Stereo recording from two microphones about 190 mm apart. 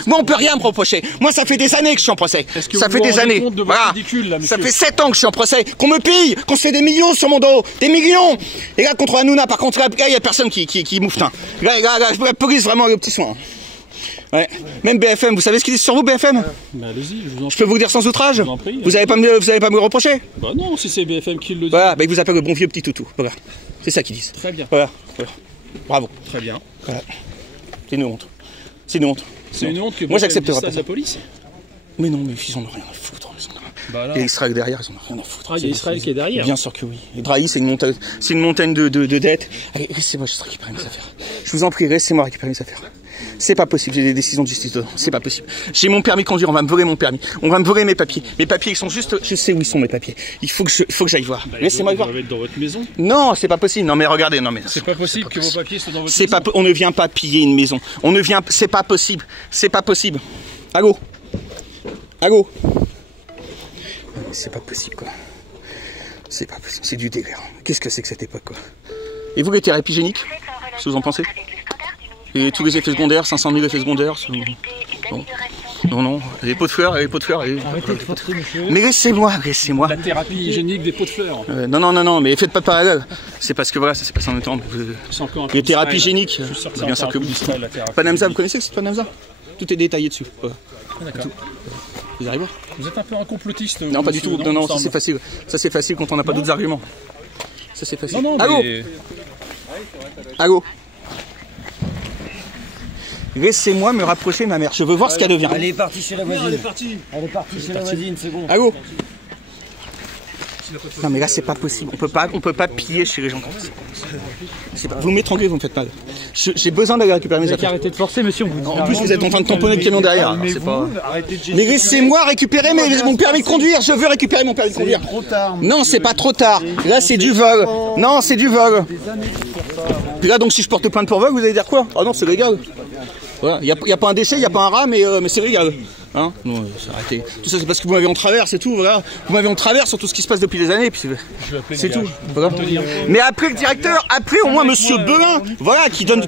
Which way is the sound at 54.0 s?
10° right (ahead or behind).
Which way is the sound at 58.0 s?
15° right (ahead or behind).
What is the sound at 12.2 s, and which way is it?
Speech, 45° right (ahead or behind).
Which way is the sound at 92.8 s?
65° right (ahead or behind).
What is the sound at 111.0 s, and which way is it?
Speech, 15° right (ahead or behind).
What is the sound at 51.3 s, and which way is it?
Speech, 35° right (ahead or behind).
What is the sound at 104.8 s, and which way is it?
Speech, 30° right (ahead or behind).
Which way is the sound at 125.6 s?
30° right (ahead or behind).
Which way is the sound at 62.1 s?
40° right (ahead or behind).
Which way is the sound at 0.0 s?
30° right (ahead or behind).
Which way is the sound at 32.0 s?
35° right (ahead or behind).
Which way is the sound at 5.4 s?
35° right (ahead or behind).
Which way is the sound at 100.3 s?
20° right (ahead or behind).